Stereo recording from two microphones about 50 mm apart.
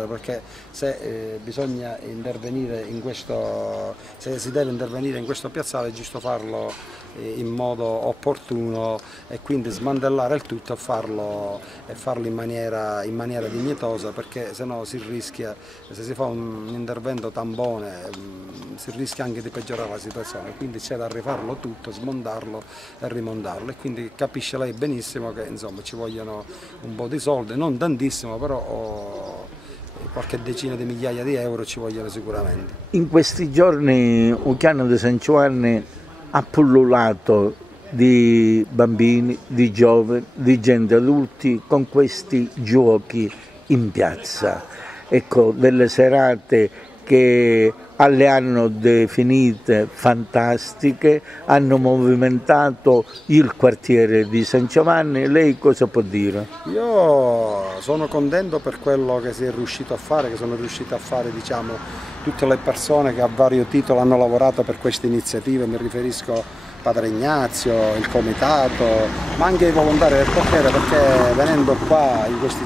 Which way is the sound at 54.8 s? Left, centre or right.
Centre.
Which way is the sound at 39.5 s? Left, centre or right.
Right.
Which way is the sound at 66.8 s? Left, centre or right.
Centre.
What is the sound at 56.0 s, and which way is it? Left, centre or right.
Speech, centre.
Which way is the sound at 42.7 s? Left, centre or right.
Centre.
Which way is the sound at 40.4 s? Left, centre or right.
Centre.